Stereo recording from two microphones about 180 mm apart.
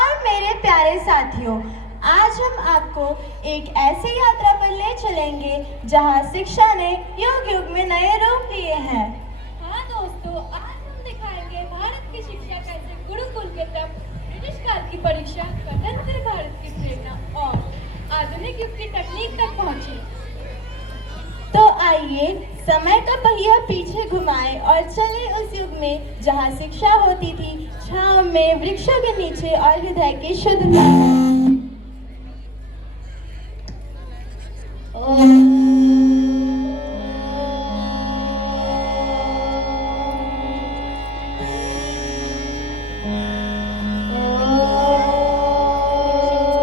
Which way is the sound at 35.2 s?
35° left (ahead or behind).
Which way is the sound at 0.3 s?
35° left (ahead or behind).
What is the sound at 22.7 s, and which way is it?
A woman's voice, 35° left (ahead or behind).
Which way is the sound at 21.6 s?
35° left (ahead or behind).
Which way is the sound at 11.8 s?
35° left (ahead or behind).